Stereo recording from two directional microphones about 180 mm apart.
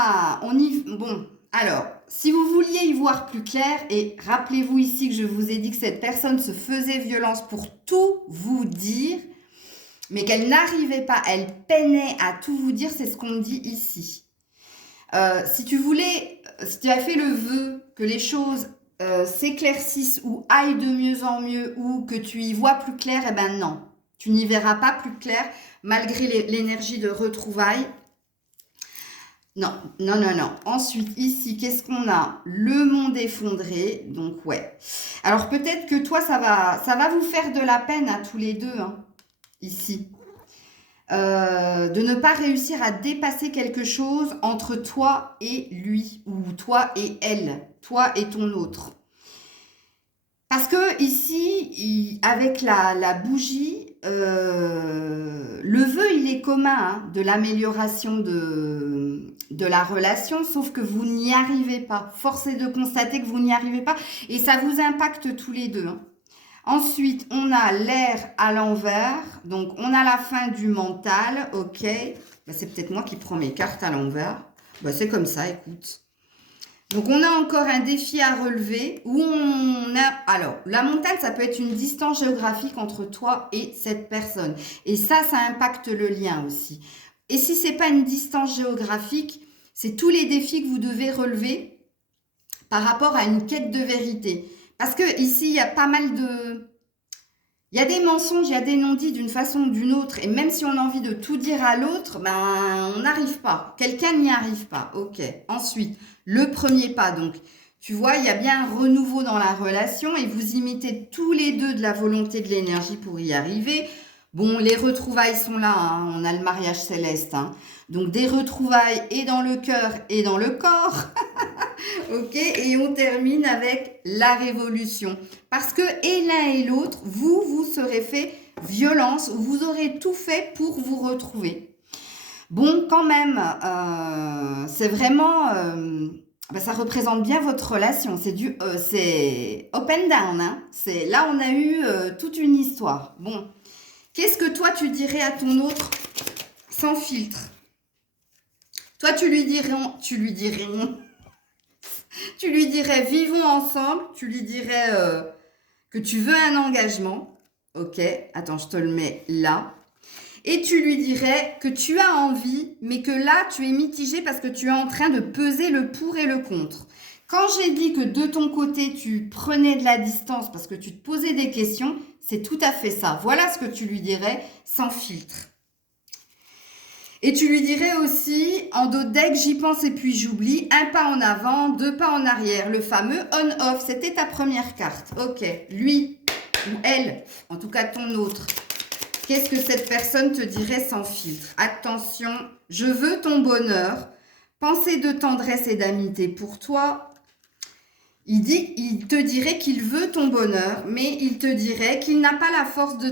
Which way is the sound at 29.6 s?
50° right (ahead or behind).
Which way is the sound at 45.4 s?
45° right (ahead or behind).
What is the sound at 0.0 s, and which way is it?
A woman's voice, 45° right (ahead or behind).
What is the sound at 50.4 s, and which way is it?
Speech, 45° right (ahead or behind).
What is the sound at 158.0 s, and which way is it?
A woman's voice, 65° right (ahead or behind).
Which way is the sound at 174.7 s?
55° right (ahead or behind).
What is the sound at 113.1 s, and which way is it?
A woman's voice, 60° right (ahead or behind).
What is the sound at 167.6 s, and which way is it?
A woman's voice, 30° right (ahead or behind).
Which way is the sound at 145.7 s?
40° right (ahead or behind).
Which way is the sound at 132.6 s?
45° right (ahead or behind).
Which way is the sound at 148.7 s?
60° right (ahead or behind).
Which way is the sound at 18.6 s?
65° right (ahead or behind).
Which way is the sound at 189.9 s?
60° right (ahead or behind).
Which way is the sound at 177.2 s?
60° right (ahead or behind).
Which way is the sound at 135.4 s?
45° right (ahead or behind).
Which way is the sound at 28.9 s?
55° right (ahead or behind).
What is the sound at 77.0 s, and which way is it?
A woman's voice, 55° right (ahead or behind).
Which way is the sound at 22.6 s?
45° right (ahead or behind).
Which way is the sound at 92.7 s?
55° right (ahead or behind).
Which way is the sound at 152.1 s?
55° right (ahead or behind).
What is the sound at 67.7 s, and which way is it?
A woman's voice, 45° right (ahead or behind).